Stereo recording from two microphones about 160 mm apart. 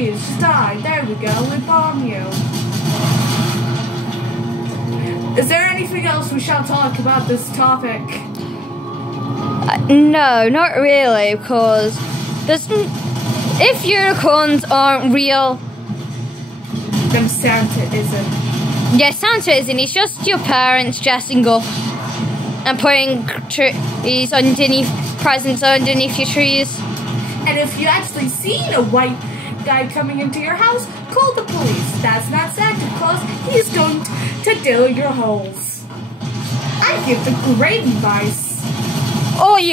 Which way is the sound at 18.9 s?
5° left (ahead or behind).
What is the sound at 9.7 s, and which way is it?
Speech, 10° left (ahead or behind).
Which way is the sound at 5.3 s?
80° left.